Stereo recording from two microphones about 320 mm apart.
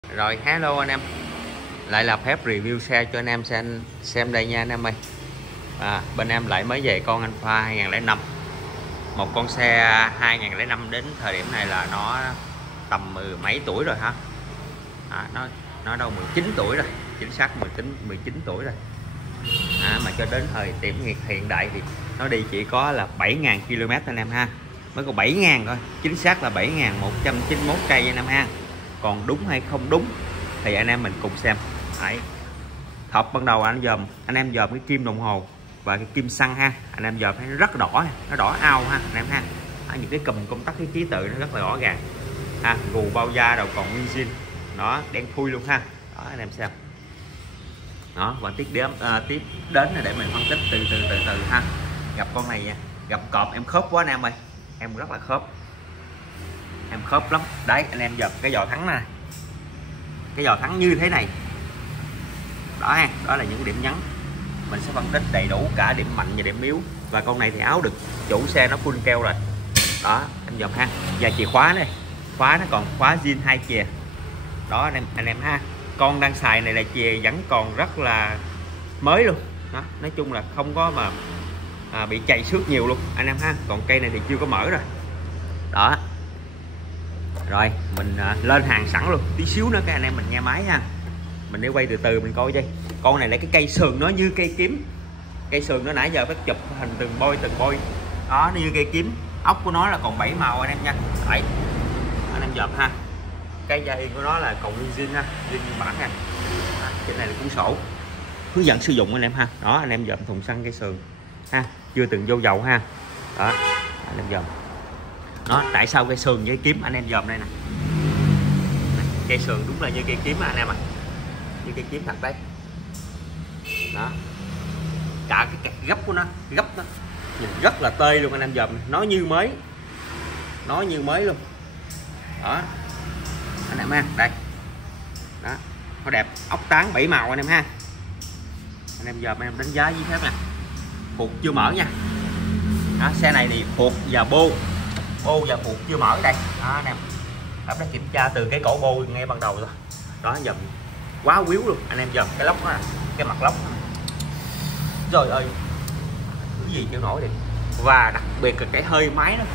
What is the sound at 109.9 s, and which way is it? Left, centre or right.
Speech, right.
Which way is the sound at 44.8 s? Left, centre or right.
Centre.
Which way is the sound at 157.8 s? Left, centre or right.
Centre.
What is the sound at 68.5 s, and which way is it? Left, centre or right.
Speech, centre.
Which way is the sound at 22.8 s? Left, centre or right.
Centre.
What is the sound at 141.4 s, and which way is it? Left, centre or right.
Speech, centre.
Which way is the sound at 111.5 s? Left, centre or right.
Centre.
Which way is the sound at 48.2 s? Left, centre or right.
Centre.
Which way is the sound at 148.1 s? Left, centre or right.
Centre.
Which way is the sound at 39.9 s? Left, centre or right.
Centre.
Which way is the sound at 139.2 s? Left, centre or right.
Centre.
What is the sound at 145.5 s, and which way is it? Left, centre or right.
Speech, centre.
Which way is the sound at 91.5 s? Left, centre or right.
Centre.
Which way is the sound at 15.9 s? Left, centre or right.
Centre.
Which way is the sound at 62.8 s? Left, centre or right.
Centre.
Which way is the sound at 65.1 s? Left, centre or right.
Centre.